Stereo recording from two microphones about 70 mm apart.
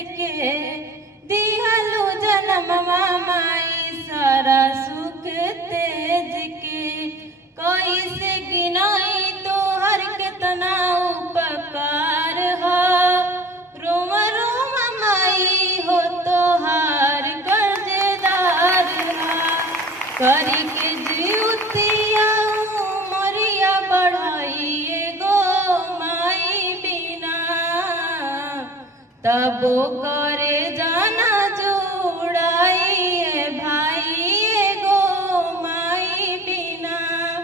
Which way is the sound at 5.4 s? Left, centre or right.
Right.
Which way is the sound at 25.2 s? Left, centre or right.
Right.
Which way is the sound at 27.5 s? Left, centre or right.
Right.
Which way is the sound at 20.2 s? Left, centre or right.
Right.